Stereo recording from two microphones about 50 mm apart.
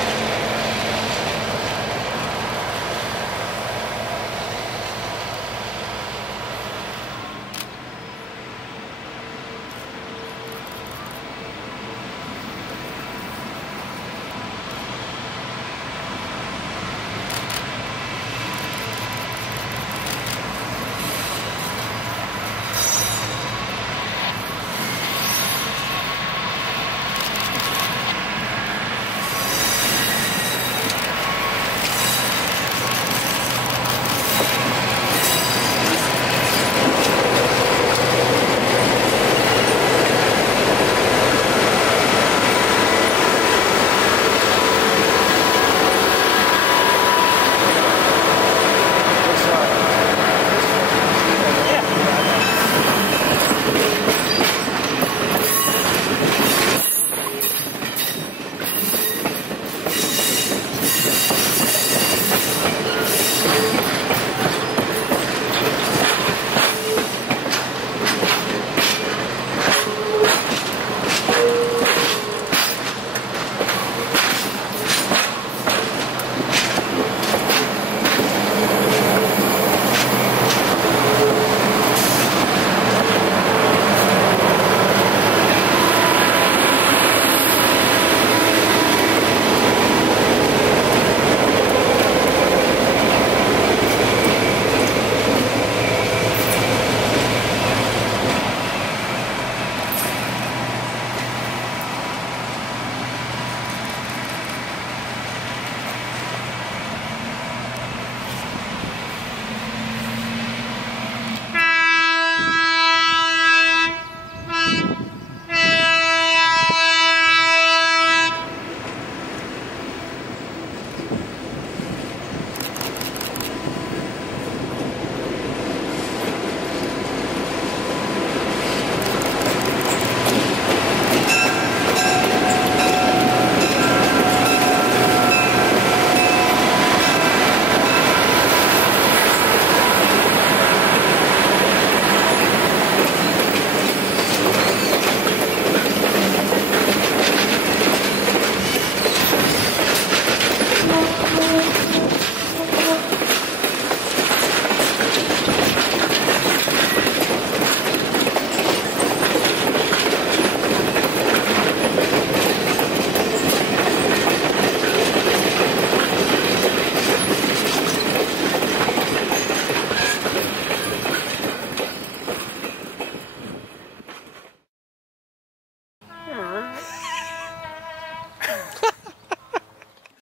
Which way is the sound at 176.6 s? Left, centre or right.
Centre.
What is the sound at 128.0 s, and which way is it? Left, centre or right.
Vehicle, centre.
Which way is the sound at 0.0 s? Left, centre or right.
Centre.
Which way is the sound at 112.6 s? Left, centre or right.
Centre.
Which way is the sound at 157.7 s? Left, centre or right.
Right.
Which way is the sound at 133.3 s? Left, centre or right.
Right.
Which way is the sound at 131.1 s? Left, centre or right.
Centre.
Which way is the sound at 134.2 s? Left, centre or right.
Right.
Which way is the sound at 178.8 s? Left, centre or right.
Centre.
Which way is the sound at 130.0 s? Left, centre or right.
Right.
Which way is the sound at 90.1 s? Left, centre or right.
Right.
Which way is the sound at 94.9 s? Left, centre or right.
Right.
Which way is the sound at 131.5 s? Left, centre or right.
Centre.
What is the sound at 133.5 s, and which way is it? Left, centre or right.
Train, right.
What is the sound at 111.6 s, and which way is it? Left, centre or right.
Train, centre.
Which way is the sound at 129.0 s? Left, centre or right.
Right.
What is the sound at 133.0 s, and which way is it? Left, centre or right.
Vehicle, right.